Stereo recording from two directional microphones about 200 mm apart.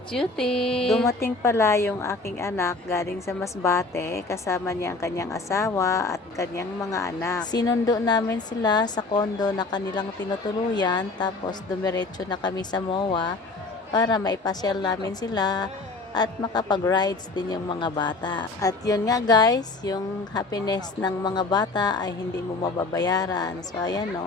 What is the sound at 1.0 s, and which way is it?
A woman's voice, 15° left (ahead or behind).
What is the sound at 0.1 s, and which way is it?
Speech, 5° left (ahead or behind).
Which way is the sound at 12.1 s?
20° left (ahead or behind).